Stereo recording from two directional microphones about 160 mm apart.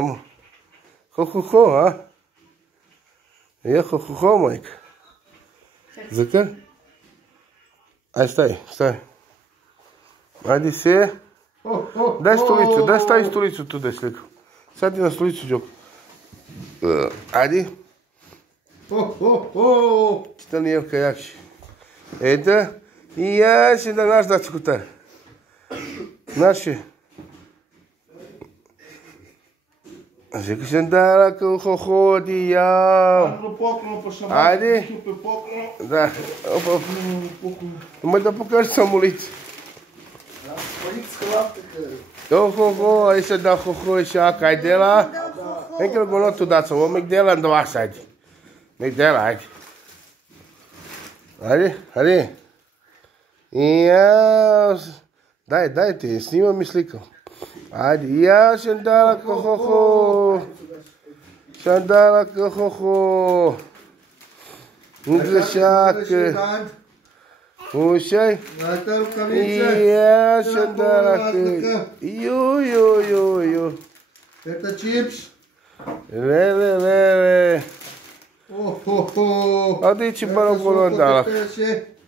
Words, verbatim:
Хо-хо-хо, а? Я хо-хо-хо, Майк. Закр? Aí, stai, stai. Ajde se. Daj stolicu, daj stavi stolicu tu da je sliku. Sad je na stolicu, Đoko. Ajde. Stanijevka jakši. Eto. I ja ću da naš da skutar. Naše. Zic să-mi dea la că hohodi, ia. Haide. Da. Opa. Nu mai dă pucări să muliți. Oh, ho, ho, aici să dau ho, ho, și aca, ai de la? Încă nu gălot tu dați-o, o mic de la în doar, haide. Mic de la, haide. Haide, haide. Ia. Dai, dai te, snimă-mi slică. Haide, ia și-mi dea la că ho, ho. Și-mi dea la că ho, ho. Nu greșeacă. Ușai? Ia și-mi dea la că... Iu, iu, iu, iu. Eta chips? Lele, lele. Oh, oh, oh. Adi ce bără acolo în dea la că...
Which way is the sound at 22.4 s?
15° left (ahead or behind).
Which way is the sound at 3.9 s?
15° right (ahead or behind).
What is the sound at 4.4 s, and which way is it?
Speech, 5° left (ahead or behind).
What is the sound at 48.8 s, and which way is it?
Speech, 5° right (ahead or behind).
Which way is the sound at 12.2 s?
20° left (ahead or behind).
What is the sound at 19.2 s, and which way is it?
Speech, 40° left (ahead or behind).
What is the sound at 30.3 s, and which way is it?
Speech, 15° left (ahead or behind).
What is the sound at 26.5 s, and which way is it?
Speech, 15° left (ahead or behind).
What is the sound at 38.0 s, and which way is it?
Speech, 10° left (ahead or behind).